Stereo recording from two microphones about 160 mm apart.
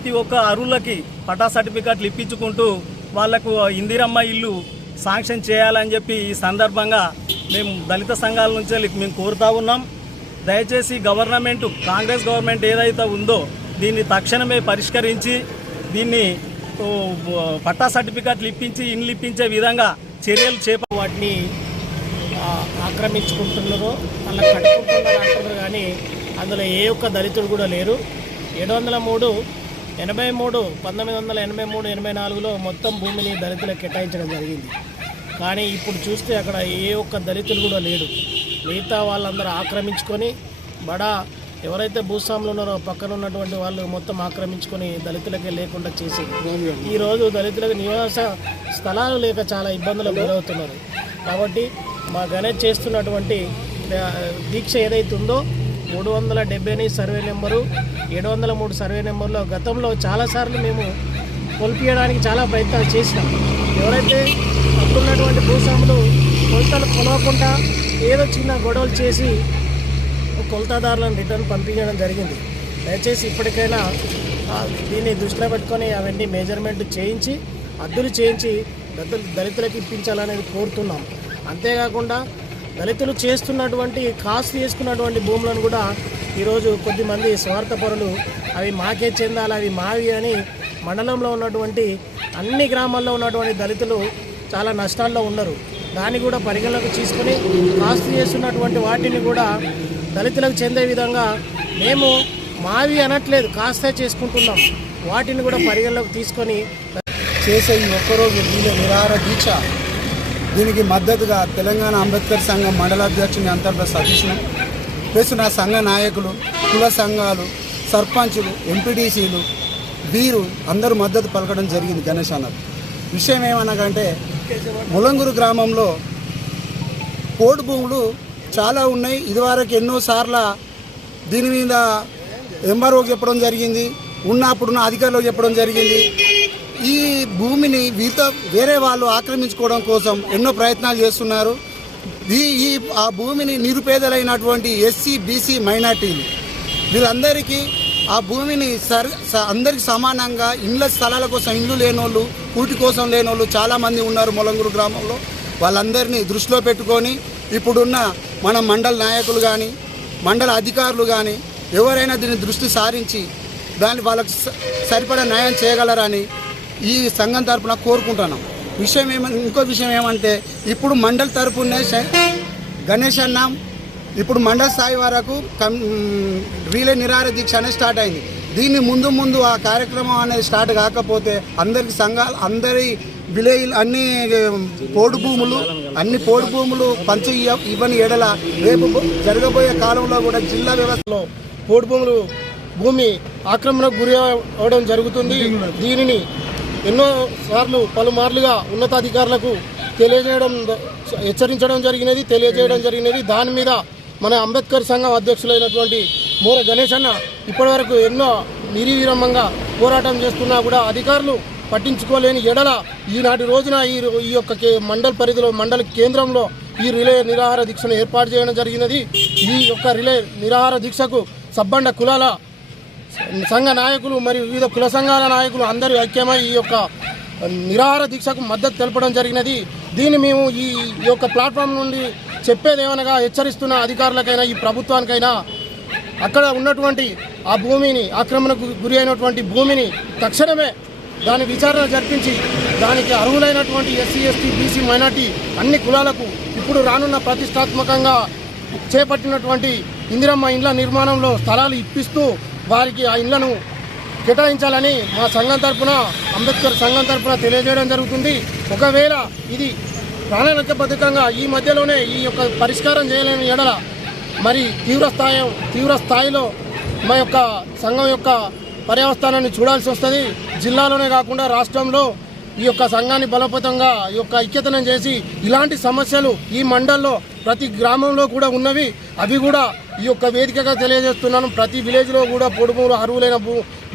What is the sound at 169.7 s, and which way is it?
Speech, 5° right (ahead or behind).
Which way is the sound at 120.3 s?
20° right (ahead or behind).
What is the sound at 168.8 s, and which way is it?
A woman's voice, 40° right (ahead or behind).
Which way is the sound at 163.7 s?
10° right (ahead or behind).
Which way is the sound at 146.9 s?
15° right (ahead or behind).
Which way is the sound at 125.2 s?
15° right (ahead or behind).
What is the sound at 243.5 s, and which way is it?
A man's voice, 25° right (ahead or behind).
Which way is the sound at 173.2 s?
20° right (ahead or behind).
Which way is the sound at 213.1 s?
35° right (ahead or behind).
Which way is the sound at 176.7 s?
20° right (ahead or behind).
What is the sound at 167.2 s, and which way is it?
Speech, 10° right (ahead or behind).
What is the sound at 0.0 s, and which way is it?
Speech, 15° right (ahead or behind).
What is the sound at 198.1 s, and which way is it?
Speech, 35° right (ahead or behind).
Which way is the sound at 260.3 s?
25° right (ahead or behind).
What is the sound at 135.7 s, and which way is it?
Vehicle, 90° right.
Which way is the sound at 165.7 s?
10° right (ahead or behind).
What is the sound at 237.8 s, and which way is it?
A man's voice, 30° right (ahead or behind).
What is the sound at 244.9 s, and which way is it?
A man's voice, 25° right (ahead or behind).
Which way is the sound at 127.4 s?
20° right (ahead or behind).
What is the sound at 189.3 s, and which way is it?
A man's voice, 20° right (ahead or behind).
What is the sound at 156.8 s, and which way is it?
A man's voice, centre (ahead or behind).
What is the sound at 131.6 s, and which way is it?
A man's voice, 15° right (ahead or behind).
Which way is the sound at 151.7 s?
5° right (ahead or behind).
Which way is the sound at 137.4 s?
15° right (ahead or behind).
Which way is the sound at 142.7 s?
15° right (ahead or behind).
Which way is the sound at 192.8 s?
35° right (ahead or behind).